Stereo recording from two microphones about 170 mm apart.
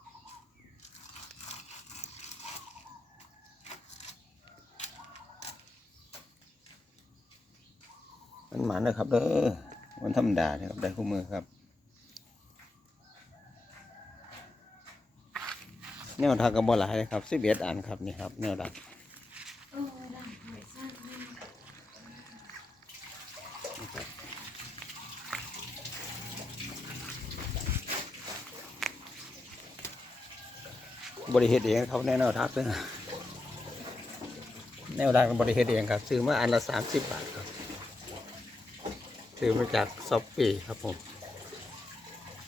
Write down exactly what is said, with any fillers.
มันหมาเลยครับเด้อมันธรรมดาเนี่ยครับได้คู่มือครับแนวทางกระบอกหลายเลยครับสิบเอ็ดอันครับนี่ครับแนวดักบริเหตุเองเขาแนวทับด้วยแนวดักบริเหตุเองครับซื้อมาอันละสามสิบบาทครับซื้อมาจากซอฟปี้ครับผม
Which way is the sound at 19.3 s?
5° right (ahead or behind).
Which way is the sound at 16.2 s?
5° left (ahead or behind).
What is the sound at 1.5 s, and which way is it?
Sawing, 40° left (ahead or behind).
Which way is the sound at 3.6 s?
40° left (ahead or behind).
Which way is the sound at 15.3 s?
Centre (ahead or behind).